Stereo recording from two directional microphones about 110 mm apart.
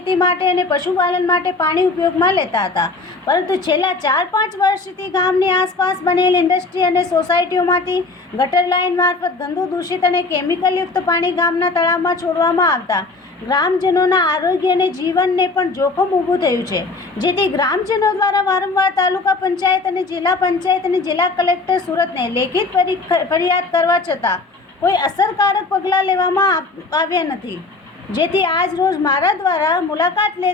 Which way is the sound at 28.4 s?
45° left (ahead or behind).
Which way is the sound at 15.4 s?
35° left (ahead or behind).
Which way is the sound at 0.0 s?
45° left (ahead or behind).